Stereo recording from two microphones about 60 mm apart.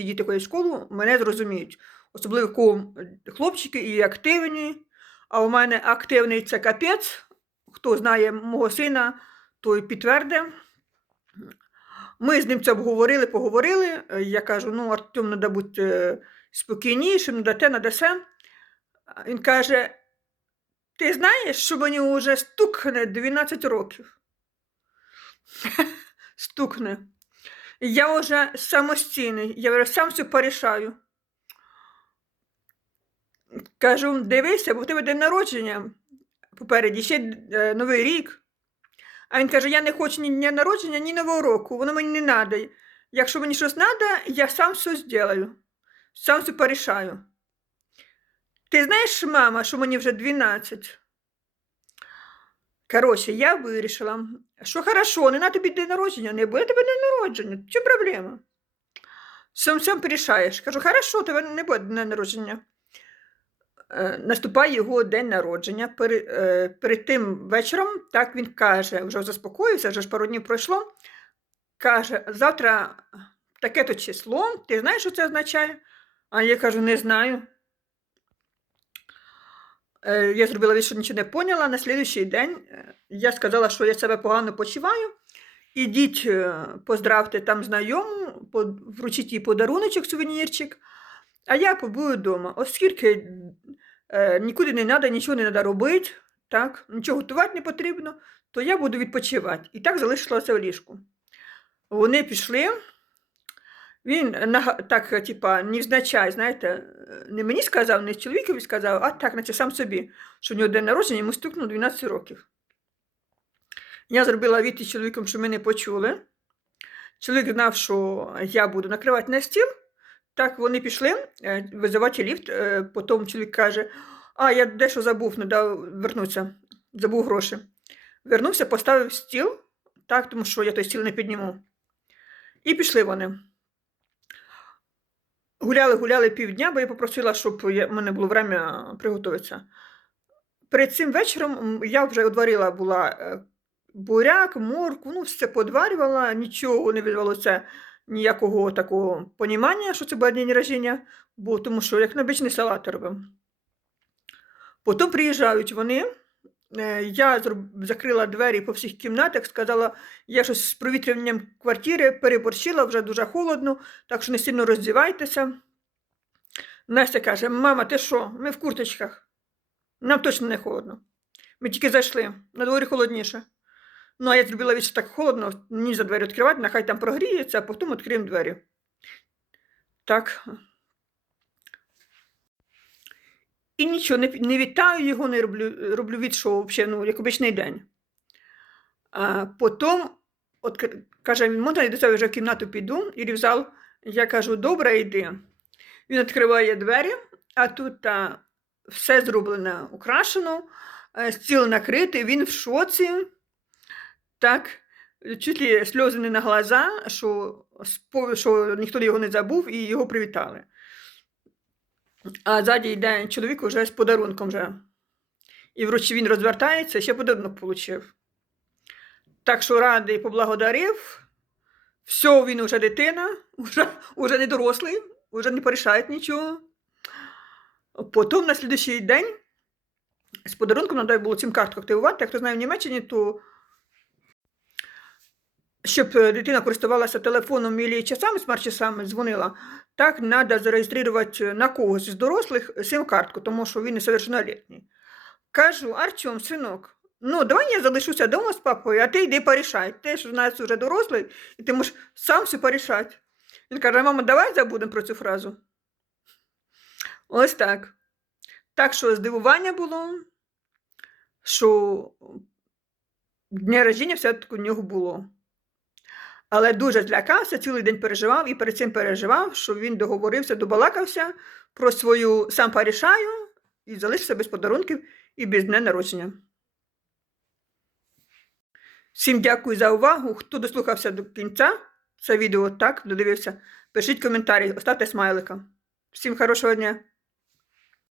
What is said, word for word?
діти ходять в школу, мене зрозуміють. Особливо хлопчики і активні. А у мене активний – це капець. Хто знає мого сина, той підтвердить. Ми з ним це обговорили, поговорили. Я кажу, ну, Артем, треба бути спокійнішим, треба те, треба все. Він каже, ти знаєш, що мені вже стукне дванадцять років? Стукне. Я вже самостійний, я вже сам все порішаю. Кажу, дивися, бо в тебе день народження попереді, ще Новий рік. А він каже, я не хочу ні дня народження, ні Нового року, воно мені не треба. Якщо мені щось треба, я сам все зроблю, сам все порішаю. Ти знаєш, мама, що мені вже дванадцять? Коротше, я вирішила, що хорошо, не на тобі день народження, не буде тебе день народження, в чому проблема? Сам сам порішаєш. Кажу, хорошо, тебе не буде день народження. Наступає його день народження. Перед, перед тим вечором, так він каже, вже заспокоївся, вже ж пару днів пройшло, каже, завтра таке-то число, ти знаєш, що це означає? А я кажу, не знаю. Я зробила вид, що нічого не поняла. На слідуючий день я сказала, що я себе погано почуваю. Ідіть, поздравте там знайому, вручіть їй подаруночок, сувенірчик, а я побую вдома. Оскільки е, нікуди не треба, нічого не треба робити, так, нічого готувати не потрібно, то я буду відпочивати. І так залишилася в ліжку. Вони пішли. Він так, типа, невзначай, знаєте, не мені сказав, не чоловікові сказав, а так, наче сам собі, що в нього день народження, йому стукнуло дванадцять років. Я зробила відповідь чоловіком, що ми не почули. Чоловік знав, що я буду накривати на стіл. Так, вони пішли визивати ліфт. Потім чоловік каже, а, я дещо забув, не дав вернутися, забув гроші. Вернувся, поставив стіл, так, тому що я той стіл не підніму. І пішли вони. Гуляли-гуляли півдня, бо я попросила, щоб в мене було время приготуватися. Перед цим вечором я вже одварила була буряк, моркву, ну все подварювала, нічого не відбувалося, ніякого такого понімання, що це буде день народження, бо тому що як обичний салат робимо. Потім приїжджають вони, я закрила двері по всіх кімнатах, сказала, я щось з провітрюванням квартири переборщила, вже дуже холодно, так що не сильно роздівайтеся. Настя каже, мама, ти що, ми в курточках, нам точно не холодно. Ми тільки зайшли, на дворі холодніше. Ну, а я зробила від, що так холодно, мені за двері відкривати, нехай там прогріється, а потім відкриємо двері. Так. І нічого, не, не вітаю його, не роблю, роблю від, що взагалі, ну, як обичний день. А потім, от, каже, можна я до тебе вже в кімнату піду, і в зал, я кажу, добре, йди. Він відкриває двері, а тут а, все зроблено, украшено, стіл накритий, він в шоці. Так, чуть ли сльози не на глаза, що, що ніхто його не забув і його привітали. А ззаді йде чоловік вже з подарунком. Вже. І вручі він розвертається, ще подарунок отримав. Так що радий поблагодарив. Все, він вже дитина, вже, вже не дорослий, вже не порішає нічого. Потім на слідуючий день з подарунком треба було цим картку активувати. Хто знає в Німеччині, то щоб дитина користувалася телефоном або часами, смарт-часами, дзвонила, так, треба зареєструвати на когось з дорослих сим-картку, тому що він несовершеннолетній. Кажу, Артем, синок, ну, давай я залишуся вдома з папою, а ти йди порішай. Ти ж, знаєш, вже дорослий, і ти можеш сам все порішати. Він каже, мама, давай забудемо про цю фразу. Ось так. Так що здивування було, що дня народження все-таки у нього було. Але дуже злякався, цілий день переживав і перед цим переживав, що він договорився, добалакався про свою сам порішаю і залишився без подарунків і без дня народження. Всім дякую за увагу. Хто дослухався до кінця це відео, так, додивився, пишіть коментарі, ставте смайлика. Всім хорошого дня!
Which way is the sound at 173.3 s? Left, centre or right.
Left.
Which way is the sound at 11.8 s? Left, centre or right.
Left.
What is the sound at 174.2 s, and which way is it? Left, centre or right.
Speech, left.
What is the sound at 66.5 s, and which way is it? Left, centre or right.
A woman's voice, left.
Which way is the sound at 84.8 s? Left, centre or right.
Left.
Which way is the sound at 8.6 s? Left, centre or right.
Left.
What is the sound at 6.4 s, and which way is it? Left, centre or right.
Speech, left.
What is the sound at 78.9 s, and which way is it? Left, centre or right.
Speech, left.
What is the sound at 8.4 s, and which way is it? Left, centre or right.
A man's voice, left.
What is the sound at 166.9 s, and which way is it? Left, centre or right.
Speech, left.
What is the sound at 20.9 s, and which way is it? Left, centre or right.
Speech, left.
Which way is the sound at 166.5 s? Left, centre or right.
Left.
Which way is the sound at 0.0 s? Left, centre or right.
Left.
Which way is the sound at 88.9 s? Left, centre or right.
Left.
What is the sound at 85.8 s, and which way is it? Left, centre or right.
A woman's voice, left.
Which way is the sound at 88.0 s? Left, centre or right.
Left.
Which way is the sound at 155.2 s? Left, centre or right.
Left.